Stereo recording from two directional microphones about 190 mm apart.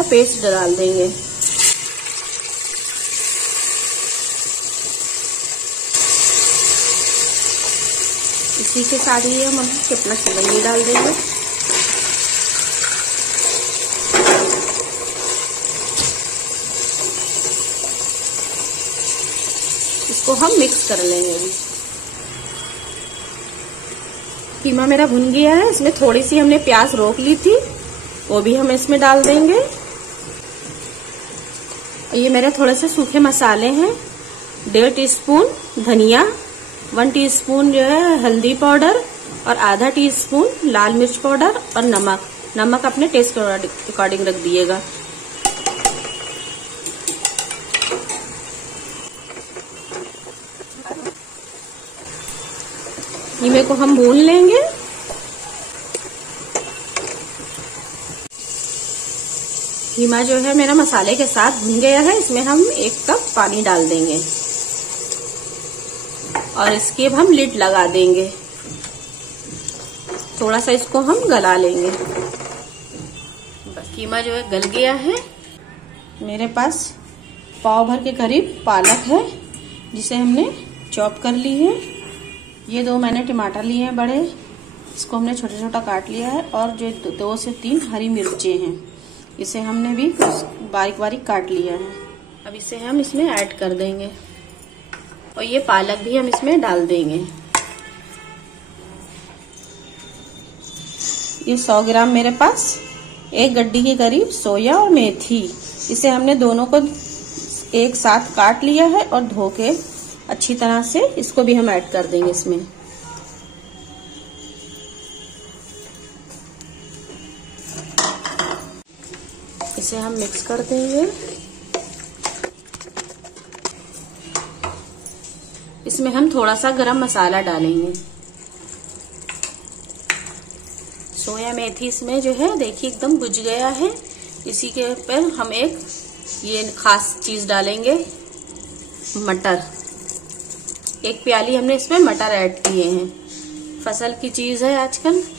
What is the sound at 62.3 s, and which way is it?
Speech, centre (ahead or behind).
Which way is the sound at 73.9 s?
Centre (ahead or behind).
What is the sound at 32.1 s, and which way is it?
A woman's voice, 15° right (ahead or behind).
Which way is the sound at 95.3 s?
5° left (ahead or behind).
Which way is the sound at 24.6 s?
10° right (ahead or behind).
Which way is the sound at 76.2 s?
Centre (ahead or behind).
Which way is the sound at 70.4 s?
Centre (ahead or behind).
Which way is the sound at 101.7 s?
30° right (ahead or behind).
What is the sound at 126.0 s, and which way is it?
Speech, 5° right (ahead or behind).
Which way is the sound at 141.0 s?
10° right (ahead or behind).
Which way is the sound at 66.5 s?
Centre (ahead or behind).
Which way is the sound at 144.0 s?
5° right (ahead or behind).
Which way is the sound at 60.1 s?
Centre (ahead or behind).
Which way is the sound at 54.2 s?
Centre (ahead or behind).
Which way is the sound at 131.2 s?
Centre (ahead or behind).